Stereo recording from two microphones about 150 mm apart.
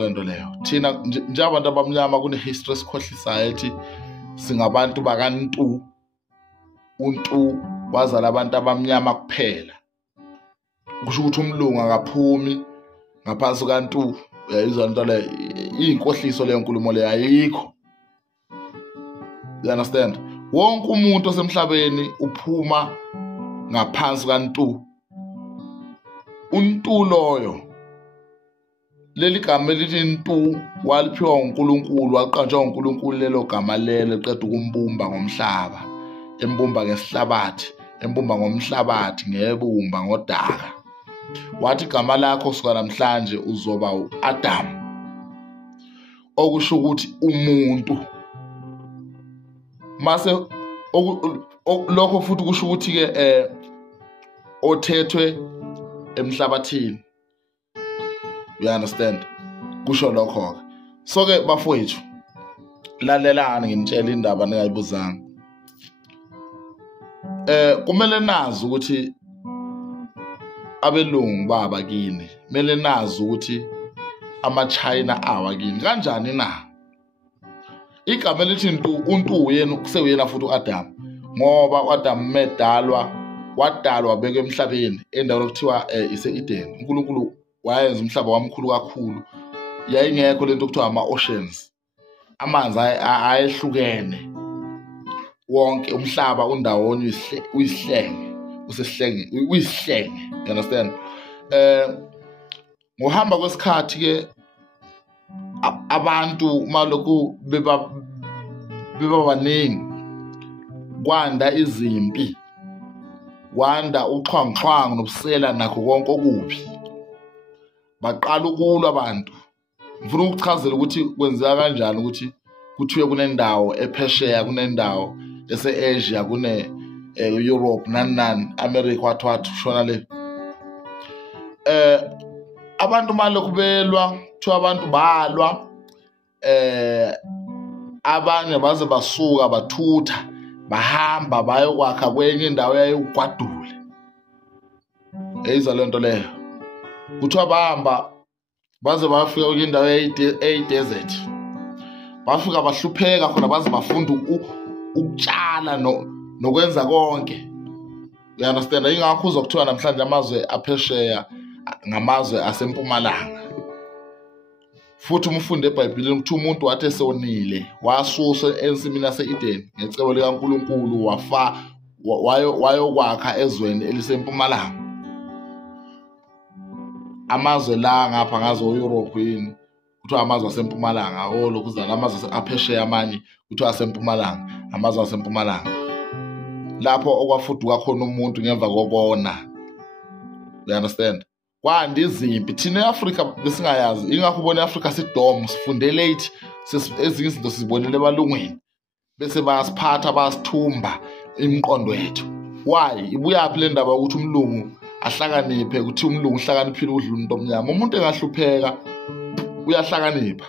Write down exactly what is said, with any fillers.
Into leyo thina njengabantu abamnyama kune history esikhohlisayo ethi singabantu bakantu, untu wazala abantu abamnyama kuphela. Kusho ukuthi umlungu akaphumi ngaphansi kantu. Uyayizwa into le inkohliso leyo nkulumo le ayikho. You understand? Wonke umuntu osemhlabeni uphuma ngaphansi kantu. Untu loyo leli gama elithi ntu waliphiwa uNkulunkulu, waqanjwa uNkulunkulu lelo gama lelo eqeda ukumbumba ngomhlaba, embumba ngesihlabathi, embumba ngomhlabathi ngebumba ngodaka. Wathi igama lakho suka namhlanje uzoba uAdam, okusho ukuthi umuntu. Mase lokho futhi kusho ukuthi ke eh othethwe emhlabathini. You understand? Kusho lokho. So ke bafowethu, lalelani ngimtshela indaba ningayibuzanga. Eh kumele nazi ukuthi abelungu baba kini, kumele nazi ukuthi ama China awa kini kanjani na. Igama elithi ntu, untu uyena kuseyena futhi uAdam, ngoba uAdam medalwa wadalwa beke emhlabeni endaweni okuthiwa ise Eden. uNkulunkulu wayenza umhlaba wamkhulu kakhulu, yayingekho lento okuthiwa ama oceans, amanzi ayehlukene wonke, umhlaba undawonye uyisihlenge, usesihlenge uyisihlenge. You understand? Eh ngohamba kwesikhathi ke abantu maloku beba beba baningi, kwanda izimpi, kwanda uxhwanguxhwangu nobusela nakho konke okubi, baqala ukulwa abantu. Ngifuna ukuchazela ukuthi kwenzeka kanjani ukuthi kuthiwe kunendawo ePersia, kunendawo ese-Asia, kune Europe nani nani, America wathu wathu shona le. Eh abantu maloku belwa, kuthiwa abantu balwa, eh abanye baze basuka bathutha bahamba bayokwakha kwenye indawo yayigwadule. Eyiza lento leyo. Kuthiwa bahamba baze bafika kwindawo eyi-desert. Bafika bahlupheka khona baze bafunda ukutshala nokwenza konke. You understand? Ingakho uzokuthiwa namhlanje amazwe aphesheya ngamazwe asempumalanga. Futhi umfunde eBhayibhelini ukuthi umuntu wathi esonile wasuswa ensimini yase-Eden ngecebo likaNkulunkulu wafa wayo wayokwakha ezweni elisempumalanga. Amazwe la ngapha ngazo Europe yini kuthiwa amazwe asempumalanga, olokhu uzana amazwe aphesheya amanye kuthiwa asempumalanga, amazwe asempumalanga. Lapho okwafuduka khona umuntu ngemva kokona. You understand? Kwandi izimpi thina eAfrika besingayazi, ingakho ubona eAfrika sidom sifunde late, ezinye izinto sizibonele ebalungwini bese bayasiphatha basithumba imiqondo yethu. Why? Ibuyapi le ndaba ukuthi umlungu ahlakaniphe, ukuthi umlungu uhlakaniphile udlula umuntu omnyama? Umuntu engahlupheka uyahlakanipha.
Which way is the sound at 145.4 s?
Centre (ahead or behind).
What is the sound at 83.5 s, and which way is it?
A man's voice, 5° right (ahead or behind).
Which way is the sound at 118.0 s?
Centre (ahead or behind).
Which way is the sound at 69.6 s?
25° left (ahead or behind).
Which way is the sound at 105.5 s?
5° left (ahead or behind).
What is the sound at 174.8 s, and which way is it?
Music, 35° left (ahead or behind).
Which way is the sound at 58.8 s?
30° left (ahead or behind).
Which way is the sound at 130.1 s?
35° left (ahead or behind).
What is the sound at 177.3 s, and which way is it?
Speech, 5° right (ahead or behind).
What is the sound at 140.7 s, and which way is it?
A man's voice, centre (ahead or behind).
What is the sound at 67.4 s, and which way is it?
Speech, centre (ahead or behind).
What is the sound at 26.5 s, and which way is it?
Speech, 5° right (ahead or behind).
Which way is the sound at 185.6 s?
35° left (ahead or behind).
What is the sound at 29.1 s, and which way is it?
Speech, centre (ahead or behind).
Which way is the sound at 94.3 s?
30° left (ahead or behind).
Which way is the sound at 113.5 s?
Centre (ahead or behind).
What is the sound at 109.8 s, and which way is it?
Music, 30° left (ahead or behind).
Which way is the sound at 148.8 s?
5° right (ahead or behind).